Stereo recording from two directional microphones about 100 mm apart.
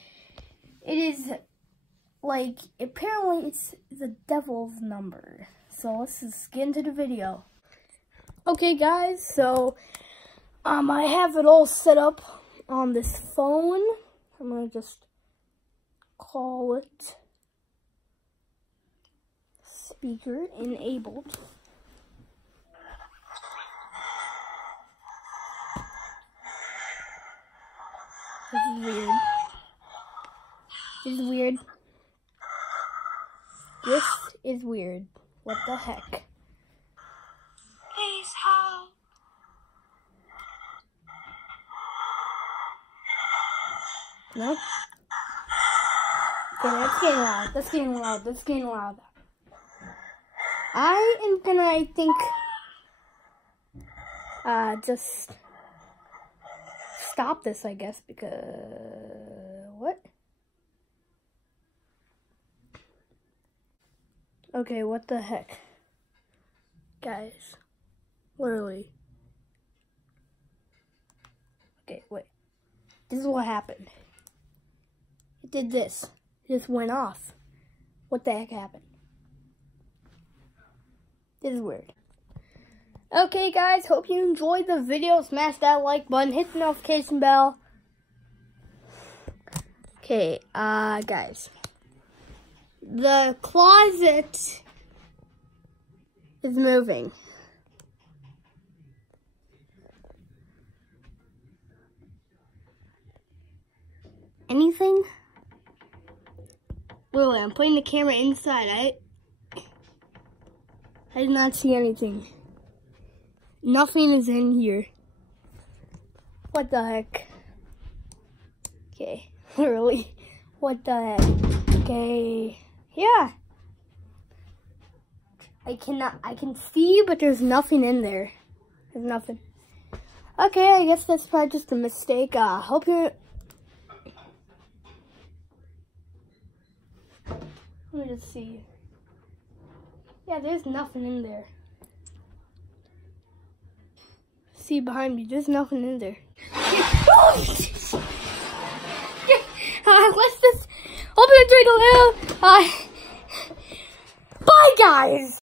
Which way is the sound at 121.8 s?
30° left (ahead or behind).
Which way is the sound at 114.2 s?
90° right.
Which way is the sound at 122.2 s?
20° left (ahead or behind).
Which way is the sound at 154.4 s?
40° left (ahead or behind).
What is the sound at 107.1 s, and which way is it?
Speech, 70° right (ahead or behind).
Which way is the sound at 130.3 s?
15° left (ahead or behind).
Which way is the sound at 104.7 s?
45° right (ahead or behind).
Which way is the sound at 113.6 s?
65° right (ahead or behind).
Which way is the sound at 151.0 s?
Centre (ahead or behind).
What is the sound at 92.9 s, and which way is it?
Speech, 80° right.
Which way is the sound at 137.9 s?
55° right (ahead or behind).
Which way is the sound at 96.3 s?
40° right (ahead or behind).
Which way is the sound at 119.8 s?
25° left (ahead or behind).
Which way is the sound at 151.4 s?
15° left (ahead or behind).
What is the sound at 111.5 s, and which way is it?
Speech, 45° right (ahead or behind).